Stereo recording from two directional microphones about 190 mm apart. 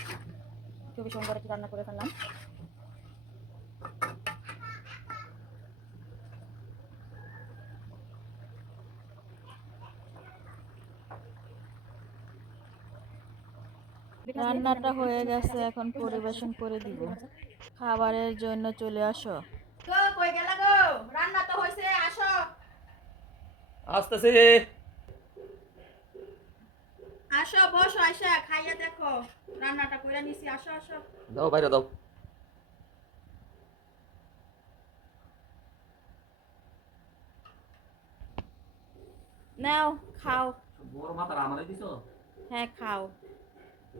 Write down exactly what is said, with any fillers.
খুবই সুন্দর একটু রান্না করে ফেললাম। রান্নাটা হয়ে গেছে, এখন পরিবেশন করে দিব। খাবারের জন্য চলে আসো। তো কই গেলা গো? রান্না তো হইছে, আসো। আসতেছে। আসো বসো, আয়শা খাইয়া দেখো। রান্নাটা কইরা নিছি, আসো আসো। দাও বাইরে দাও। নাও খাও। বড় মাথা আমারে দিছো? হ্যাঁ খাও।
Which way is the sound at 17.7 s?
30° right (ahead or behind).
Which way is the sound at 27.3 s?
45° left (ahead or behind).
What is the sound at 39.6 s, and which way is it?
Speech, 10° right (ahead or behind).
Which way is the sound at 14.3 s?
30° right (ahead or behind).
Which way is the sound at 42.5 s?
10° right (ahead or behind).